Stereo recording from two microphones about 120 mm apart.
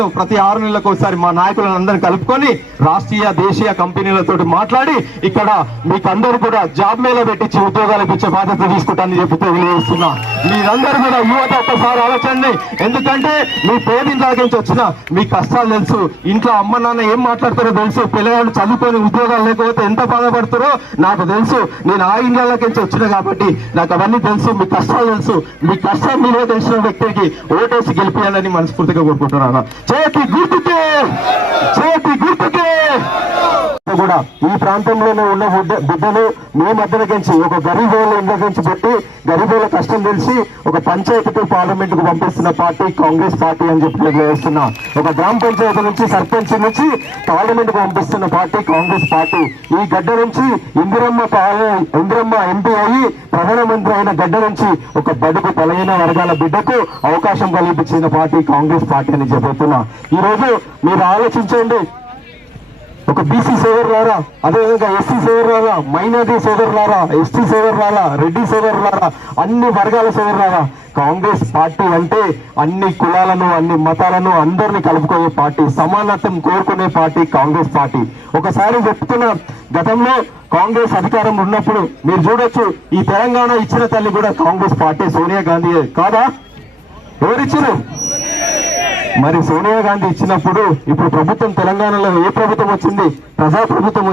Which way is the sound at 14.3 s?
5° right (ahead or behind).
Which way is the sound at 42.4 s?
35° right (ahead or behind).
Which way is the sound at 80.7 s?
20° right (ahead or behind).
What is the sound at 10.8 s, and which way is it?
A man's voice, 5° right (ahead or behind).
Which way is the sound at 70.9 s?
25° right (ahead or behind).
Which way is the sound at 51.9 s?
20° right (ahead or behind).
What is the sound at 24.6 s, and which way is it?
Speech, 5° right (ahead or behind).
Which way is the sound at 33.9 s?
35° right (ahead or behind).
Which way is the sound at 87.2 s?
30° right (ahead or behind).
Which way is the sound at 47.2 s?
25° right (ahead or behind).